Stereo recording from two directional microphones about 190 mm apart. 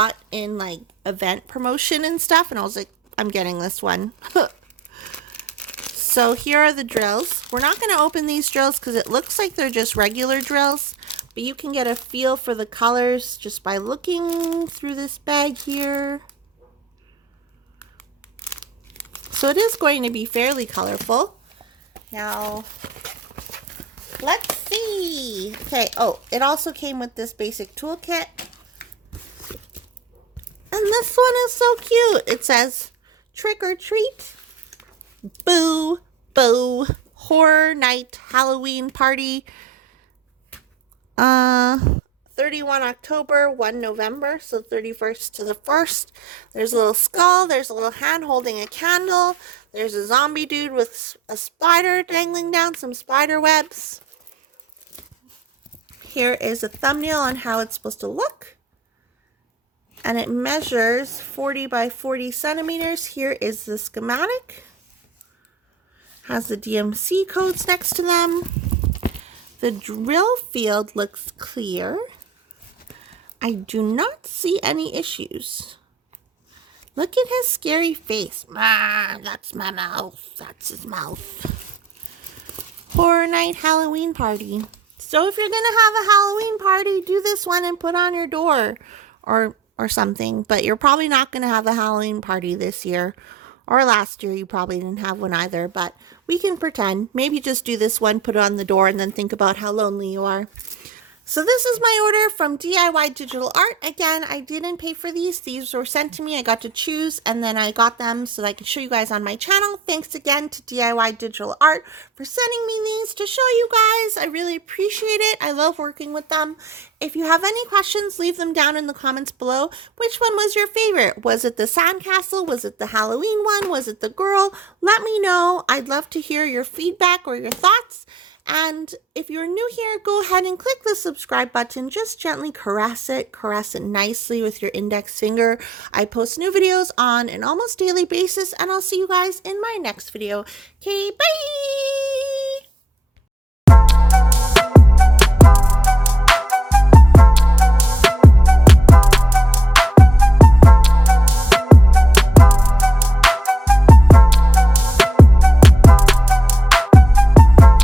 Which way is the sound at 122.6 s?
15° right (ahead or behind).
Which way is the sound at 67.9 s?
35° right (ahead or behind).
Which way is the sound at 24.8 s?
20° right (ahead or behind).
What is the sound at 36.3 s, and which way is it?
Speech, 35° right (ahead or behind).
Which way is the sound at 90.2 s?
50° right (ahead or behind).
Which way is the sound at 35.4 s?
15° right (ahead or behind).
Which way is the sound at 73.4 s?
35° right (ahead or behind).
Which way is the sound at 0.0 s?
25° right (ahead or behind).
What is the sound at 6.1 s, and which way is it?
Speech, 50° right (ahead or behind).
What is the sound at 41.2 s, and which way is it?
Speech, 45° right (ahead or behind).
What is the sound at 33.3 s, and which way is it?
Speech, 15° right (ahead or behind).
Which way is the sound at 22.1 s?
20° right (ahead or behind).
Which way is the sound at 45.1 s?
60° right (ahead or behind).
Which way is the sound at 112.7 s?
25° right (ahead or behind).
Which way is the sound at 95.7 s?
20° right (ahead or behind).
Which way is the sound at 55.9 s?
20° right (ahead or behind).